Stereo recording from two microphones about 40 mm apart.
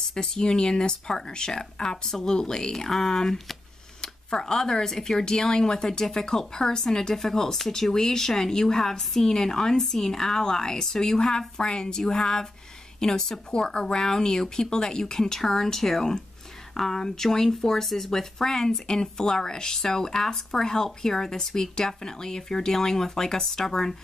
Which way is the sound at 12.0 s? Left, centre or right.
Centre.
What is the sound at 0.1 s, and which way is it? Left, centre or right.
A woman's voice, centre.